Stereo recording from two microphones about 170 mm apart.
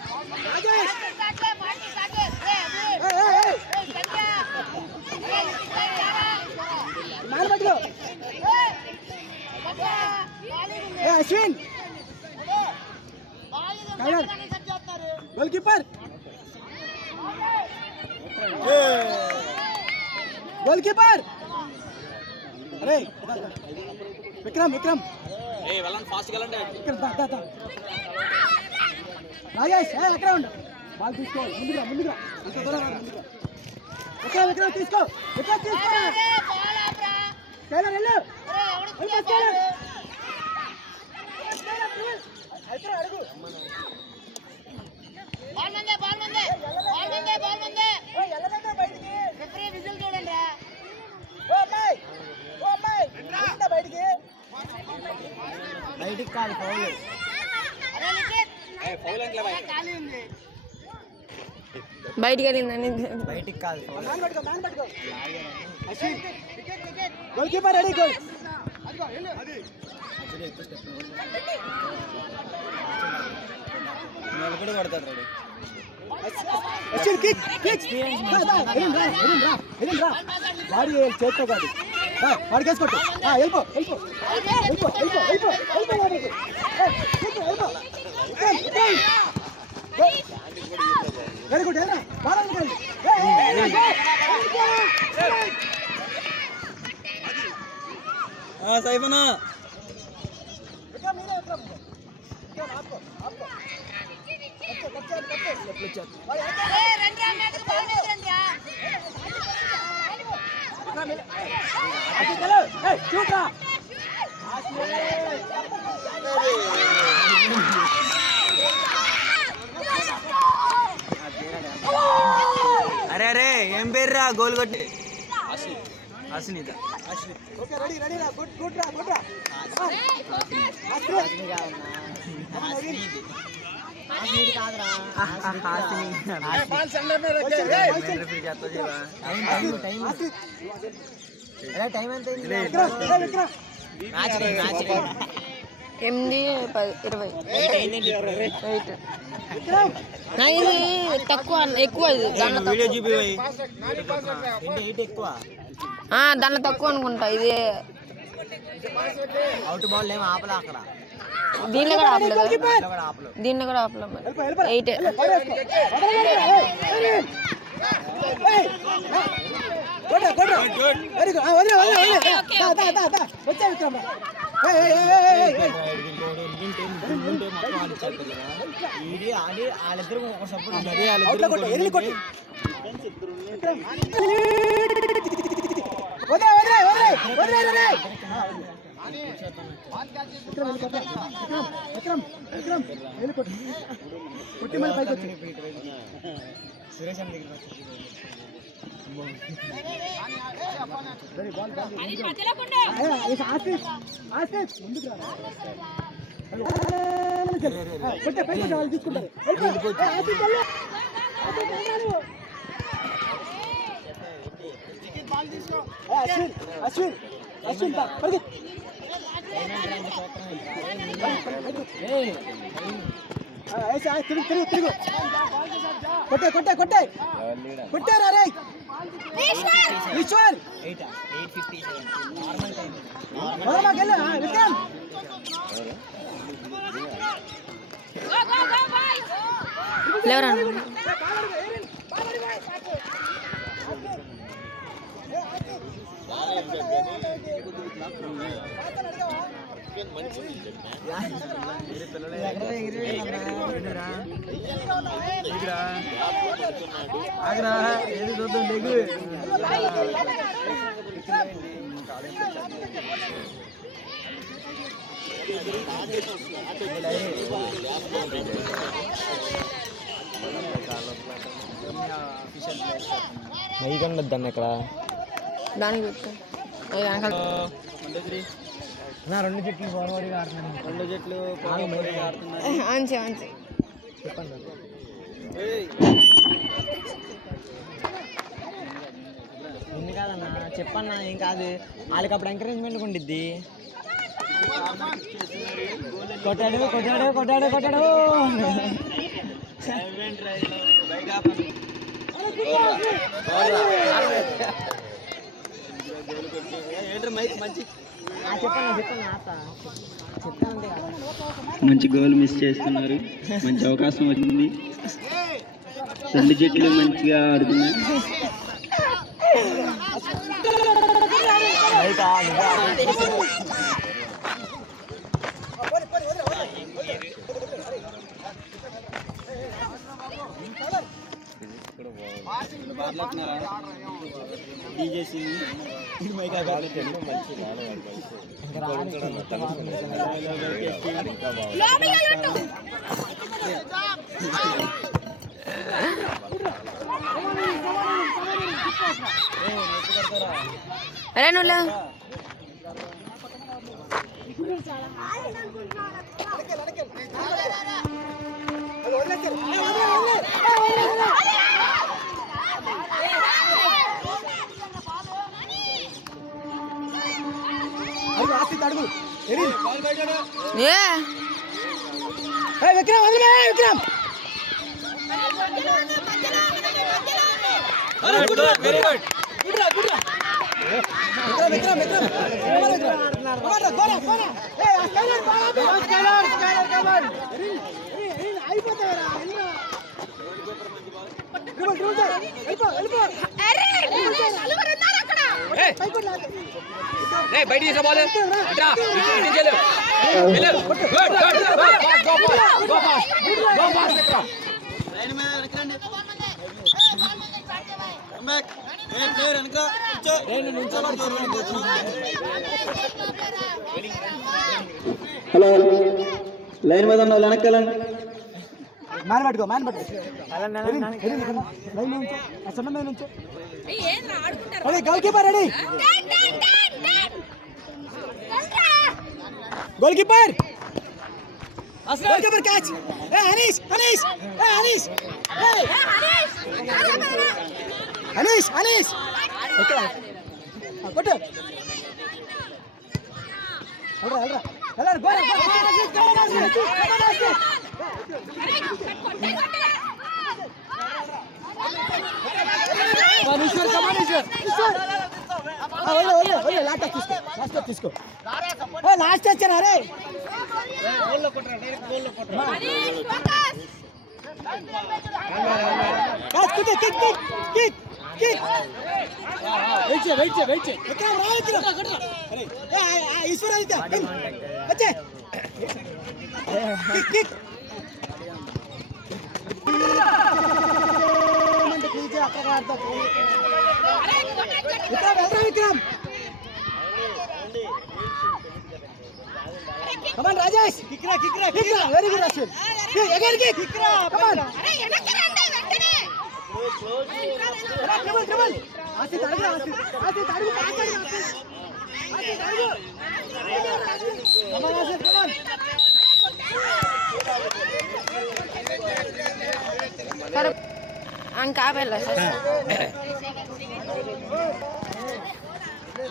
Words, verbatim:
Ashwin goal keeper goal keeper అరే విక్రమ్ విక్రమ్ ఏ వెళ్ళండి fast వెళ్ళండి విక్రమ్ దా దా రాజేష్ ఏ ఎక్కడ ఉండు బాల్ తీసుకో ముందుగా ముందుగా అంత దూరం ముందుగా విక్రమ్ విక్రమ్ తీసుకో విక్రమ్ తీసుకో బాల్ ఆప్రా టైలర్ వెళ్ళు అరే ఎవడు తీస్తాడు టైలర్ అడుగు బాల్ మందే బాల్ మందే బాల్ మందే బాల్ మందే ఓ ఎల్లదండి బయటికి రిఫరీ విజిల్ చూడండి రా ఓ అమ్మాయి ఓ అమ్మాయి ఎంత బయటికి బయటికి కాదు ఫౌల్ అరే నిఖిత్ ఏ ఫౌల్ అంటే బయట ఖాళీ ఉంది బయటికి వెళ్ళిందని బయటికి కాదు ఫౌల్ నాన్ పట్టుకో నాన్ పట్టుకో Ashwin wicket wicket goal keeper ready goal అదిగో వెళ్ళు అది అసలు ఎక్కువ స్టెప్ నేను కూడా కొడతాడు రెడీ అశ్విన్ కిక్ కిక్ రా రా రా రా రా వాడి చేత్తో కాదు రా వాడి కేస్ కొట్టు ఆ వెళ్ళిపో వెళ్ళిపో వెళ్ళిపో వెళ్ళిపో వెళ్ళిపో వెళ్ళిపో వాడికి వెళ్ళిపో వెళ్ళిపో వెరీ గుడ్ ఏనా బాల్ వెళ్ళి ఆ సైఫనా విక్రమ్ మీరే విక్రమ్ విక్రమ్ ఆపో ఆపో కచ్చే కచ్చే కచ్చే కచ్చే ఏ రెండు రన్ కి బాల్ వేయండి యా విక్రమ్ అటు చలో ఏ షూట్ రా అరే అరే ఏం పేర్రా గోల్ కొట్టి అశ్వినిత అశ్విన్ ఓకే రెడీ రెడీ రా గుడ్ గుడ్ రా గుడ్ రా అశ్విని అశ్విని కాదురా అశ్విని బాల్ సెంటర్ में रखे ए रेफरी जातो जीवा टाइम टाइम अरे टाइम ఎంత అయింది విక్రమ్ విక్రమ్ మ్యాచ్ రే మ్యాచ్ రే ఎనిమిది ఇరవై ఎయిట్ అయింది ఎయిట్ విక్రమ్ నైది తక్కువ ఎక్కువ దాన్న వీడియో చూపి భయ్ ఎయిట్ ఎక్కువ ఆ దాన్న తక్కువ అనుకుంటా ఇది అవుట్ బాల్ ఏమ ఆపలా అక్కడ దీనిలో కూడా ఆపలేదు దీనిలో కూడా ఆపలా eight good good good very good వదిలే వదిలే వదిలే దా దా దా వచ్చే విక్రమ్ ఏ ఏ ఏ ఏ ఇంటే మొత్తం ఆడిచారు ఇది ఆడి వాళ్ళిద్దరు ఒక సపోర్ట్ ఉంటది వాళ్ళిద్దరు కొట్టు ఎర్లి కొట్టు వదిలే వదిలే వదిలే వదిలే వదిలే విక్రమ్ విక్రమ్ విక్రమ్ ఎర్లి కొట్టు కొట్టి మళ్ళీ పైకి వచ్చి సురేష్ అన్న దగ్గర వెరీ బాల్ బాల్ అని మధ్యలో కొండ ఏ ఆసిఫ్ ఆసిఫ్ ముందుకు రా కొట్టే పైకి వాళ్ళు తీసుకుంటారు ఆసిఫ్ వెళ్ళు ఆసిఫ్ వెళ్ళు వికెట్ బాల్ తీసుకో అశ్విన్ అశ్విన్ అశ్విన్ బా పరిగెత్ ఏ ऐसे आ तिरु तिरु तिरु कोटे कोटे कोटे कोटे रे रे ईश्वर eight eight fifty seven normal time normal गेले हां विक्रम गो गो गो भाई लेवरा ఆగ్రా ఏది చూద్దాం దిగు నెయ్యి దాన్ని ఎక్కడ దానికి రెండు చెట్లు గోడవాడిగా ఆడుతున్నాను రెండు చెట్లు ఆడుతున్నాయి చెప్పండి ఎన్ని కాదన్నా చెప్పన్నా ఏం కాదు వాళ్ళకి అప్పుడు ఎంకరేజ్మెంట్ ఉండిద్ది కొట్టాడు కొట్టాడు కొట్టాడు కొట్టాడు మంచి గోల్ మిస్ చేస్తున్నారు మంచి అవకాశం వచ్చింది రెండు చెట్లు మంచిగా ఆడుతున్నాయి అరే నువ్వు విక్రమ్ విక్రమ్ బయట తీసా బాల్ హలో లైన్ మీద ఉన్న వెనకాలండి మ్యాన్ పట్టుకో మ్యాన్ పట్టుకో సన్న మీద నుంచో అరే goal keeper ready goal keeper goal keeper catch ఏ హనీష్ హనీష్ ఏ హనీష్ ఏ హనీష్ హనీష్ ఓకే కొట్టు అల్రా అల్రా అల్రా గోల్ ఈశ్వర్ కమాన్ ఈశ్వర్ ఈశ్వర్ ఓలే ఓలే ఓలే లాస్ట్ తీసుకో లాస్ట్ తీసుకో ఓ లాస్ట్ వచ్చారా రే గోల్ లో కొట్రా డైరెక్ట్ గోల్ లో కొట్రా Hanish focus cos kick kick kick kick wait చే వెయిట్ చే వెయిట్ చే ఓకే రైట్ కొట్రా అరే ఏ ఈశ్వర్ అయితే వచ్చే కిక్ కిక్ ప్లీజ్ అక్కడ ఆడతా అరే విక్రమ్ వెల్రా విక్రమ్ కమాన్ Rajesh కిక్రా కిక్రా కిక్రా very good Rajesh kick again kick కిక్రా కమాన్ అరే ఎనక్కి రండి వెంటనే ట్రిబుల్ ట్రిబుల్ ఆసి తడుగు ఆసి ఆసి తడుగు పాస్ చేయి ఆసి తడుగు కమాన్ ఆసి కమాన్ సరే అంకా బెల్ల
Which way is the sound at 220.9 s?
45° right (ahead or behind).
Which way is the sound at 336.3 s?
45° right (ahead or behind).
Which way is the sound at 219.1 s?
45° right (ahead or behind).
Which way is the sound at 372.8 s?
55° left (ahead or behind).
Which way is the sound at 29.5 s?
60° left (ahead or behind).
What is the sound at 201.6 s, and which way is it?
Speech, 45° left (ahead or behind).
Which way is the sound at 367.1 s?
55° left (ahead or behind).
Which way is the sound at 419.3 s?
15° left (ahead or behind).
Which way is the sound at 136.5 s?
60° right (ahead or behind).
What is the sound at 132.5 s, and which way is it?
Speech, 25° left (ahead or behind).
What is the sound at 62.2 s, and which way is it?
A woman's voice, 10° right (ahead or behind).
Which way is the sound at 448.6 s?
60° left (ahead or behind).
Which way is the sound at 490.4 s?
60° left (ahead or behind).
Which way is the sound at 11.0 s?
55° left (ahead or behind).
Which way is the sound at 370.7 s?
5° right (ahead or behind).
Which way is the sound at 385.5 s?
65° left (ahead or behind).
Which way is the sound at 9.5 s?
45° right (ahead or behind).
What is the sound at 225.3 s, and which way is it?
Run, 50° right (ahead or behind).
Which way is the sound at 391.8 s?
60° left (ahead or behind).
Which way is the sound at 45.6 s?
55° right (ahead or behind).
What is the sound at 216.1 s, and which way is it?
Speech, 35° left (ahead or behind).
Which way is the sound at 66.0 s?
55° right (ahead or behind).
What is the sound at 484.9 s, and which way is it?
Speech, 60° left (ahead or behind).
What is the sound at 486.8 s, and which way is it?
Run, 45° right (ahead or behind).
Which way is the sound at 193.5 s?
35° right (ahead or behind).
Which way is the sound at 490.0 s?
40° left (ahead or behind).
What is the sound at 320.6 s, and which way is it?
Telephone bell ringing, 65° left (ahead or behind).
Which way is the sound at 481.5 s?
55° left (ahead or behind).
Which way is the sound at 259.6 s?
55° left (ahead or behind).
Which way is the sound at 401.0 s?
65° left (ahead or behind).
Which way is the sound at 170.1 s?
65° left (ahead or behind).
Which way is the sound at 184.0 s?
65° left (ahead or behind).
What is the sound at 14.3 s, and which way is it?
Music, 45° right (ahead or behind).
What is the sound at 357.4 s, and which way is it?
Speech, 20° right (ahead or behind).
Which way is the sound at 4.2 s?
55° right (ahead or behind).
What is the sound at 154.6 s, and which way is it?
A man's voice, 25° right (ahead or behind).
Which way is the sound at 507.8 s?
60° left (ahead or behind).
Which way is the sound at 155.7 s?
Centre (ahead or behind).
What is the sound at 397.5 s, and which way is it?
Speech, 60° left (ahead or behind).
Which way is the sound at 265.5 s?
45° right (ahead or behind).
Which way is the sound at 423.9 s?
65° left (ahead or behind).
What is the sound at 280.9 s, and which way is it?
Speech, 45° left (ahead or behind).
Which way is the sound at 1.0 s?
55° right (ahead or behind).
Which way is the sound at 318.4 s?
50° left (ahead or behind).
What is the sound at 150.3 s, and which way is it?
A woman's voice, 30° right (ahead or behind).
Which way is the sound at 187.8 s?
65° left (ahead or behind).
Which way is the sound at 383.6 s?
40° left (ahead or behind).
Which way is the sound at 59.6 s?
55° right (ahead or behind).